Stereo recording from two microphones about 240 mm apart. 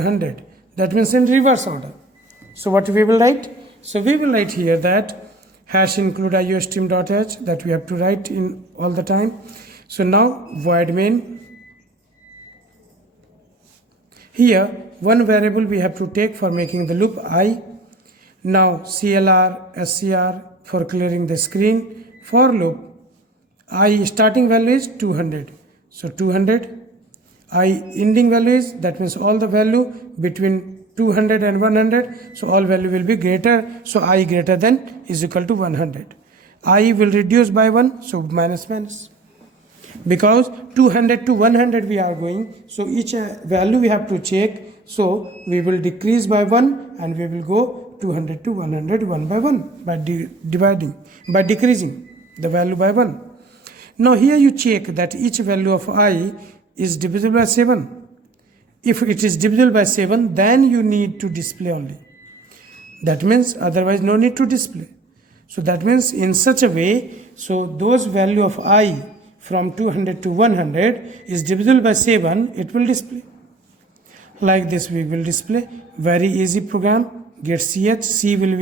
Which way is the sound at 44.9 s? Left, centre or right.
Right.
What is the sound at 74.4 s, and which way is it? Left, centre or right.
Speech, right.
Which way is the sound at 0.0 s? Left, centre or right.
Right.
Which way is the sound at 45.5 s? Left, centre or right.
Right.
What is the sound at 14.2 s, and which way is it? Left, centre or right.
A man's voice, right.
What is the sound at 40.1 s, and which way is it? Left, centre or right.
A man's voice, right.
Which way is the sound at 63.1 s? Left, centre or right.
Right.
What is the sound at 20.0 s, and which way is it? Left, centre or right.
A man's voice, right.